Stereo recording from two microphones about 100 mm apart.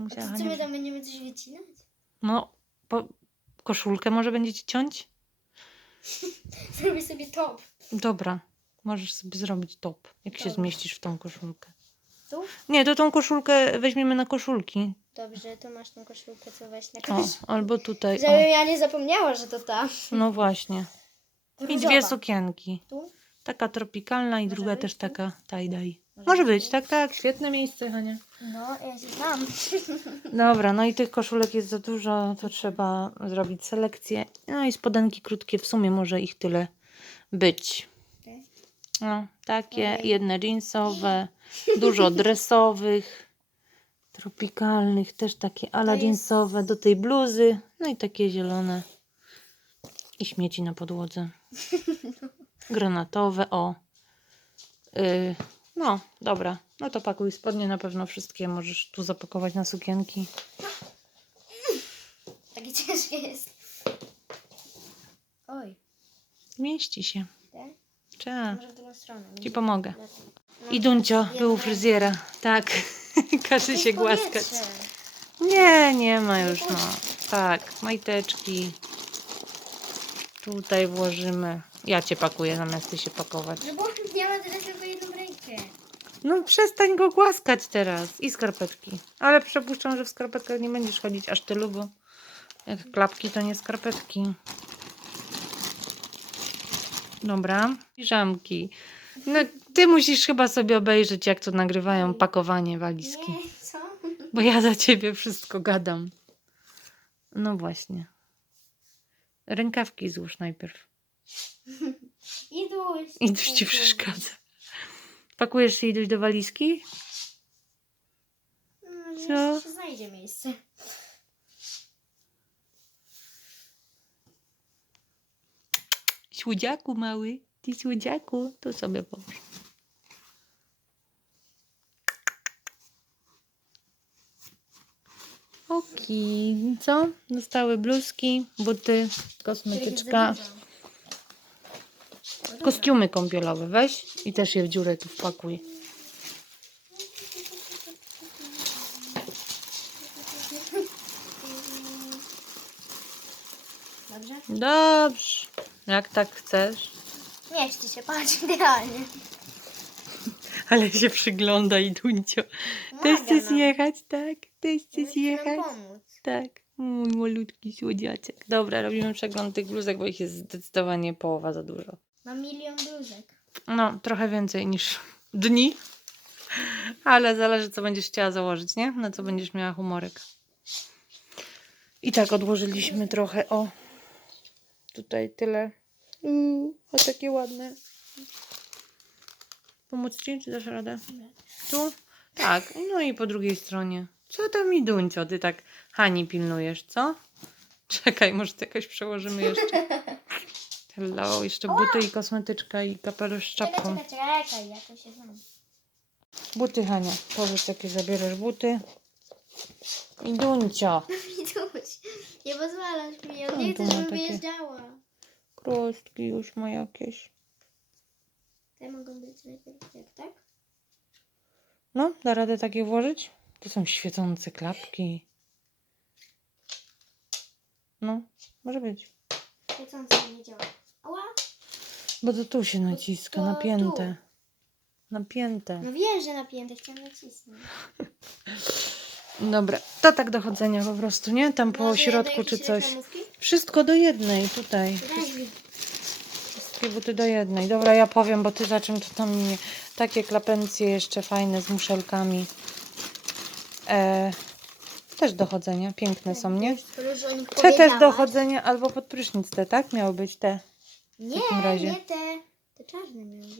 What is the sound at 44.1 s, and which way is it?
Speech, 30° left (ahead or behind).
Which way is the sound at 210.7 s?
40° right (ahead or behind).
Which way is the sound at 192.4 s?
Centre (ahead or behind).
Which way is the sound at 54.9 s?
Centre (ahead or behind).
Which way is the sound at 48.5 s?
20° left (ahead or behind).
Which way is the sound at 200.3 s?
20° right (ahead or behind).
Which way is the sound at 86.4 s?
30° right (ahead or behind).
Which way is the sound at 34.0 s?
5° left (ahead or behind).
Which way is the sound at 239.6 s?
30° right (ahead or behind).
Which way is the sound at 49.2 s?
5° left (ahead or behind).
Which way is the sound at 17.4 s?
Centre (ahead or behind).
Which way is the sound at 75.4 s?
25° right (ahead or behind).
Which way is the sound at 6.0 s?
80° right.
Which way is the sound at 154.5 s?
5° right (ahead or behind).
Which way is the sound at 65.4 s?
5° right (ahead or behind).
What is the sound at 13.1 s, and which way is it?
Speech, 30° left (ahead or behind).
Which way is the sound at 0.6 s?
90° right.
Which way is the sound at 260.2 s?
20° right (ahead or behind).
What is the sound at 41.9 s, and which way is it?
Speech, 10° left (ahead or behind).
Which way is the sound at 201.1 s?
Centre (ahead or behind).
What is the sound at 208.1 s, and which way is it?
Speech, 20° right (ahead or behind).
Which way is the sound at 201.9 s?
30° right (ahead or behind).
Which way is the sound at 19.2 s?
5° right (ahead or behind).